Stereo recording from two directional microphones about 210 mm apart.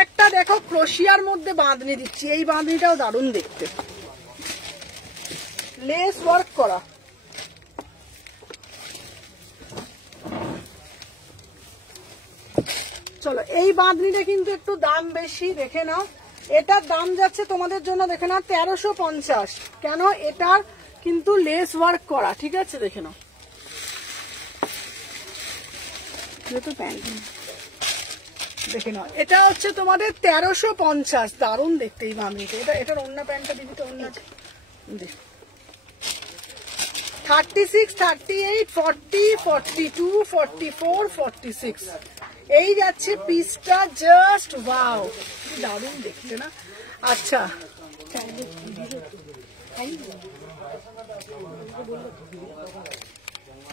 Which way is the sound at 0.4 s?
20° right (ahead or behind).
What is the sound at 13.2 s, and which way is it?
Speech, 15° left (ahead or behind).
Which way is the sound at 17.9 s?
10° left (ahead or behind).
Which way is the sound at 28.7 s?
10° right (ahead or behind).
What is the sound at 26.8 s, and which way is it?
Speech, 15° left (ahead or behind).